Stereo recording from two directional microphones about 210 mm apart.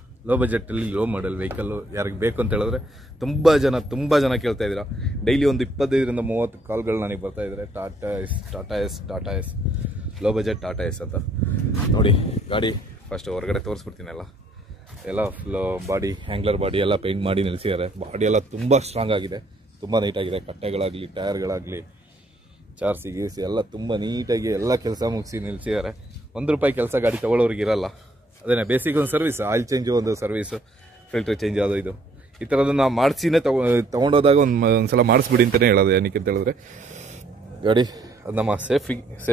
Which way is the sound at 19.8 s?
20° right (ahead or behind).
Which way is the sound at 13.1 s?
Centre (ahead or behind).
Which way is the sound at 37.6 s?
20° right (ahead or behind).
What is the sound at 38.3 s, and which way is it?
Speech, 5° right (ahead or behind).